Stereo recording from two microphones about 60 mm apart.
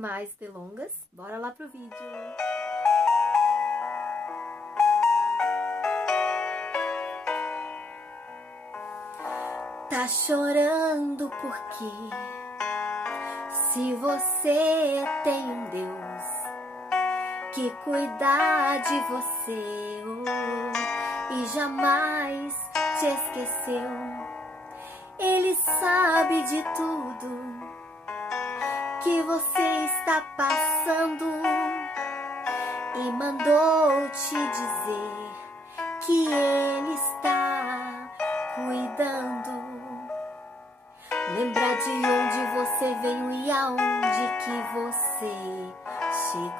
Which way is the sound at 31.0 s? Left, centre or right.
Left.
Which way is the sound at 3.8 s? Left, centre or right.
Left.